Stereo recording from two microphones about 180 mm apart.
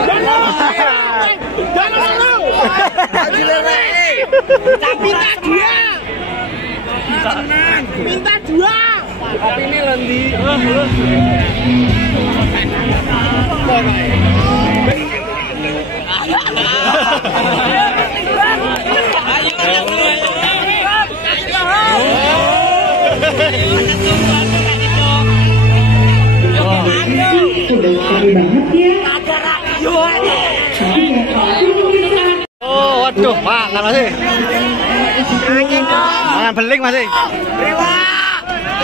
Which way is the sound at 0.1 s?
25° right (ahead or behind).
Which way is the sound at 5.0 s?
30° right (ahead or behind).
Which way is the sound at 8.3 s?
25° right (ahead or behind).